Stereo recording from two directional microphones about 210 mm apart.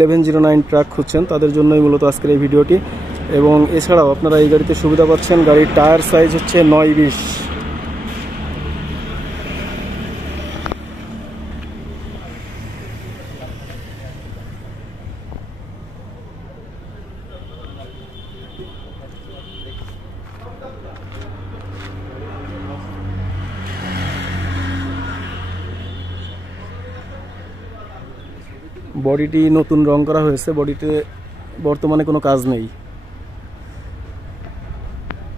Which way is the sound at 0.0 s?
15° right (ahead or behind).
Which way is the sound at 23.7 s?
50° right (ahead or behind).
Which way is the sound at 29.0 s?
10° right (ahead or behind).